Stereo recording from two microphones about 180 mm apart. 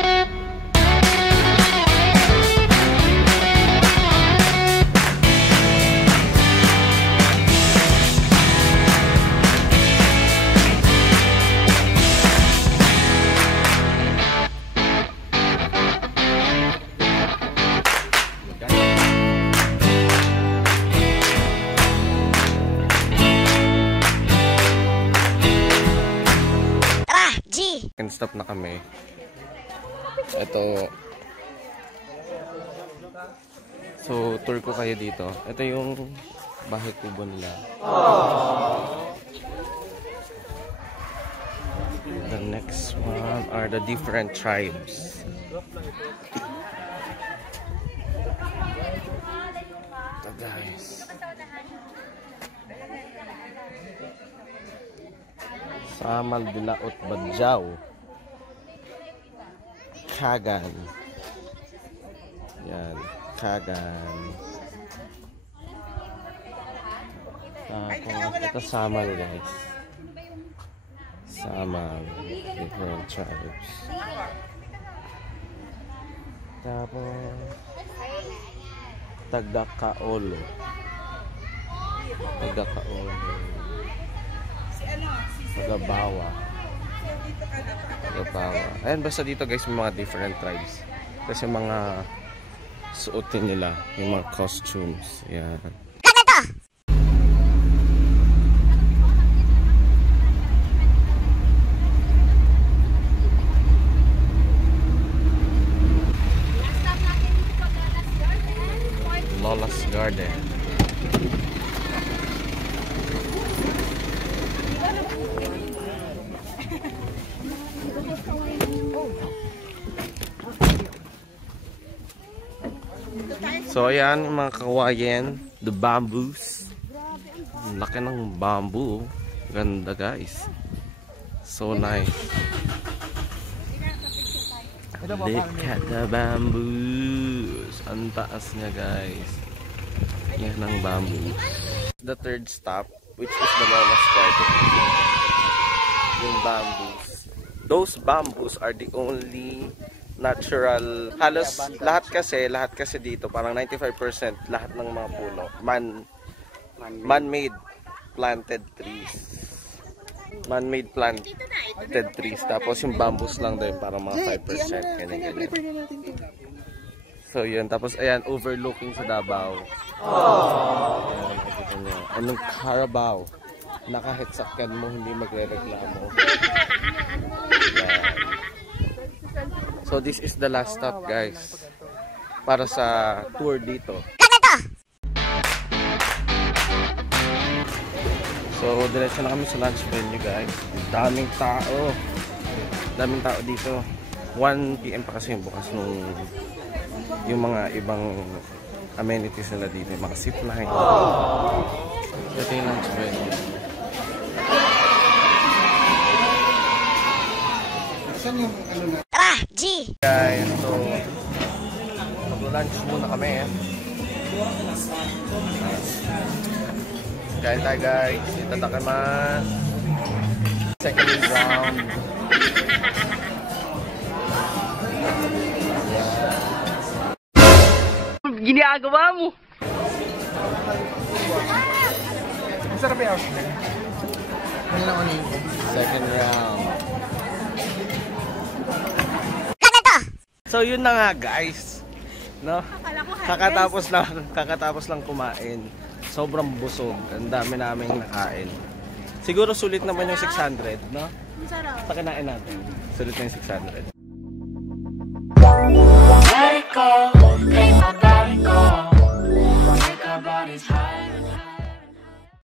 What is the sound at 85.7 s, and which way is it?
Speech, 50° left (ahead or behind).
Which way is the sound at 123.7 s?
5° right (ahead or behind).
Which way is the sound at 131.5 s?
Centre (ahead or behind).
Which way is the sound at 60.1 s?
35° left (ahead or behind).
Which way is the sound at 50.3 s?
20° left (ahead or behind).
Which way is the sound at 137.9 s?
Centre (ahead or behind).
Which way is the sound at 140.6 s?
5° left (ahead or behind).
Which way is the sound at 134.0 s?
40° left (ahead or behind).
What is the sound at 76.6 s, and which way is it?
Speech, 40° left (ahead or behind).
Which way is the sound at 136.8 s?
5° right (ahead or behind).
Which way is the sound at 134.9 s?
Centre (ahead or behind).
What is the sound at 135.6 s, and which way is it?
Speech, 5° right (ahead or behind).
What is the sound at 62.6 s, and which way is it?
Speech, 45° left (ahead or behind).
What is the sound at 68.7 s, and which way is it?
Speech, 30° left (ahead or behind).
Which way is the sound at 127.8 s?
Centre (ahead or behind).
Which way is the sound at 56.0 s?
30° left (ahead or behind).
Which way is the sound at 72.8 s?
35° left (ahead or behind).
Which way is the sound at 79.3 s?
40° left (ahead or behind).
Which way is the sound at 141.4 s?
10° right (ahead or behind).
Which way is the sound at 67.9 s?
25° right (ahead or behind).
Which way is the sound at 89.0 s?
Centre (ahead or behind).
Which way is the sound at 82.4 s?
40° left (ahead or behind).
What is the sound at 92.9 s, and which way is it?
Speech, 30° right (ahead or behind).